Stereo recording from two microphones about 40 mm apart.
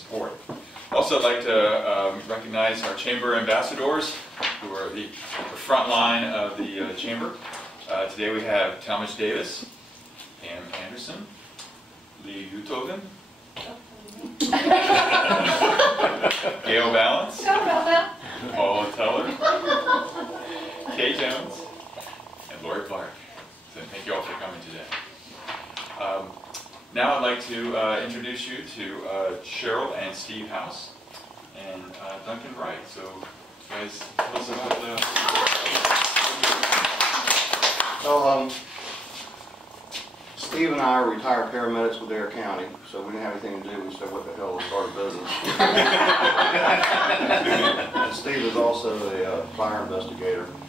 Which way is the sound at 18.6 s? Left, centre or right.
Centre.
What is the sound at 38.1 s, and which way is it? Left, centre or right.
Speech, centre.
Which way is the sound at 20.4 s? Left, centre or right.
Centre.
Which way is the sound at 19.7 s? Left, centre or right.
Centre.